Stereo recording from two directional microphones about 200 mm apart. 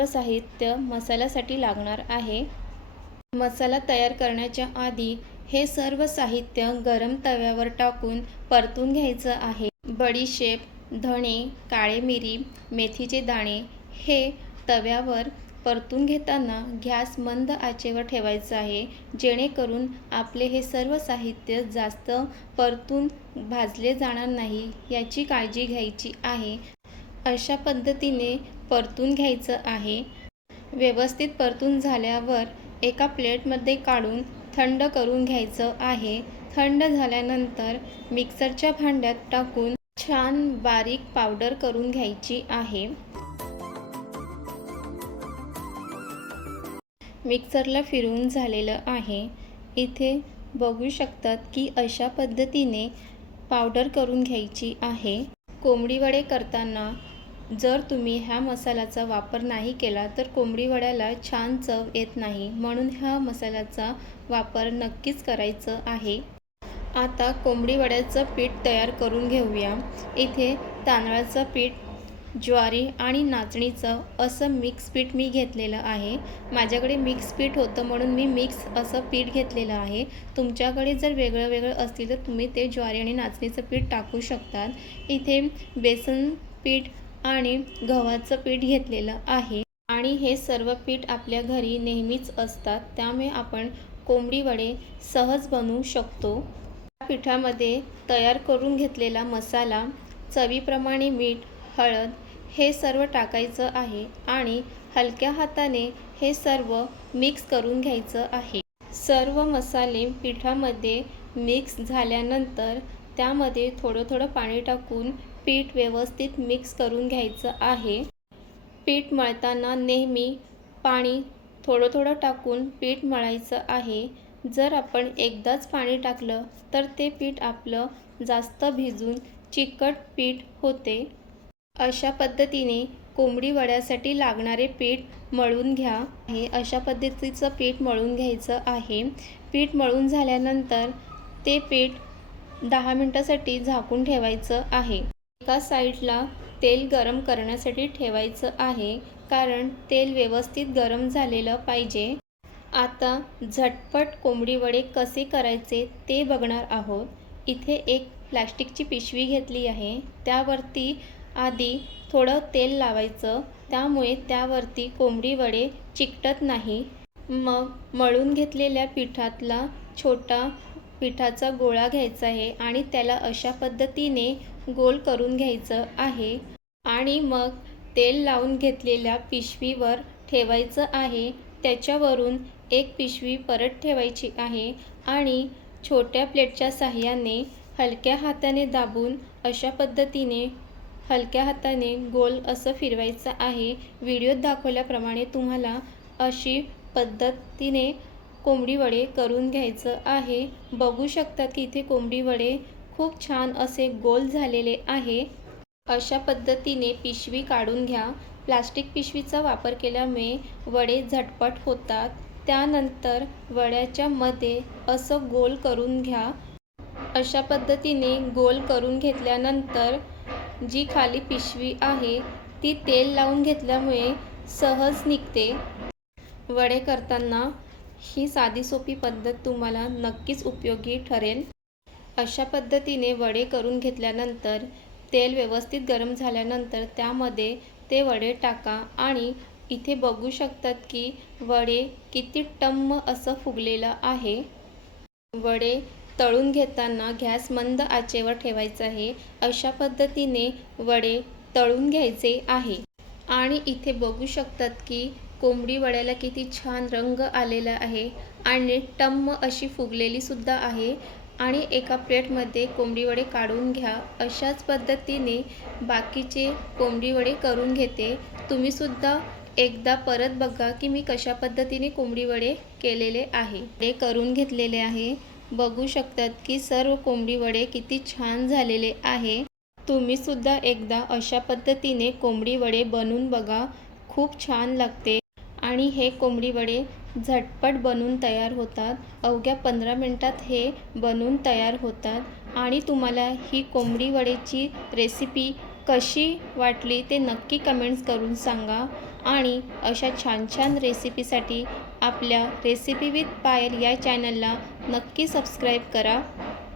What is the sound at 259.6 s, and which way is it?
A woman's voice, 50° left (ahead or behind).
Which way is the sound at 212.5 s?
45° left (ahead or behind).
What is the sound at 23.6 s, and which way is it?
A woman's voice, 45° left (ahead or behind).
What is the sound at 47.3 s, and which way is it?
A woman's voice, 40° left (ahead or behind).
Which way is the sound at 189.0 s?
45° left (ahead or behind).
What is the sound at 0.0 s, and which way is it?
A woman's voice, 45° left (ahead or behind).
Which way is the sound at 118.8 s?
45° left (ahead or behind).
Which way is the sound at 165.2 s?
45° left (ahead or behind).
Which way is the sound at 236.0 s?
45° left (ahead or behind).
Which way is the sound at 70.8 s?
45° left (ahead or behind).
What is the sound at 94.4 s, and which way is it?
A woman's voice, 45° left (ahead or behind).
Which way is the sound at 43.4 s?
Centre (ahead or behind).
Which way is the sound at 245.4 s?
45° left (ahead or behind).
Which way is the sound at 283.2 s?
40° left (ahead or behind).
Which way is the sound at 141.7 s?
40° left (ahead or behind).